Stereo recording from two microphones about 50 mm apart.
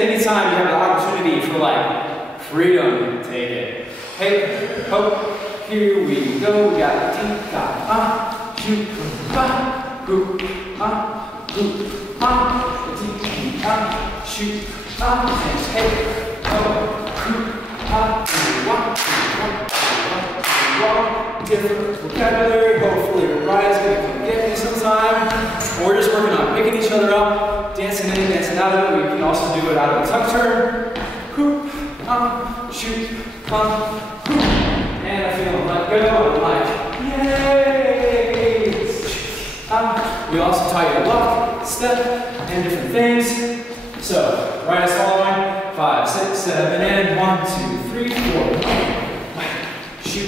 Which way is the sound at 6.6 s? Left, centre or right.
Centre.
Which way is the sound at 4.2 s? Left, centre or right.
Centre.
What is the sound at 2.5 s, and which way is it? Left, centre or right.
A man's voice, centre.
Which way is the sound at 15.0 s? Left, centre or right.
Centre.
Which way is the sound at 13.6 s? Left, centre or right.
Centre.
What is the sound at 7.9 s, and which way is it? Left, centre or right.
Music, centre.